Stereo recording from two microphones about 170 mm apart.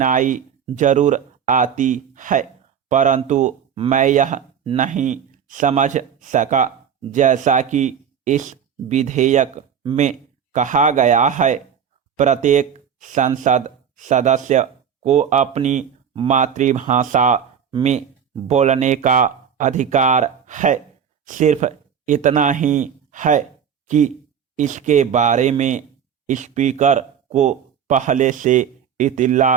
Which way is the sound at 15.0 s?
45° right (ahead or behind).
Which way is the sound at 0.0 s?
50° right (ahead or behind).